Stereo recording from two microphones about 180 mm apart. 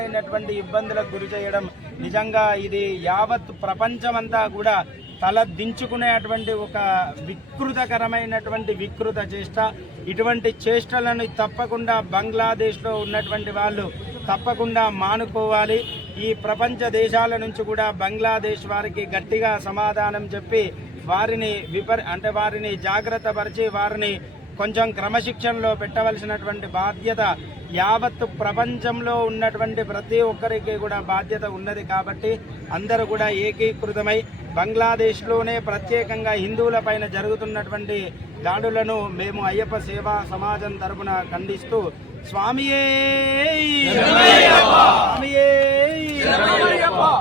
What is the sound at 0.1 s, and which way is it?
A man's voice, 35° right (ahead or behind).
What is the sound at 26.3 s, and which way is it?
Speech, 30° right (ahead or behind).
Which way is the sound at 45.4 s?
25° right (ahead or behind).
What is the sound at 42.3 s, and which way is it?
A man's voice, 30° right (ahead or behind).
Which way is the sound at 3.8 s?
30° right (ahead or behind).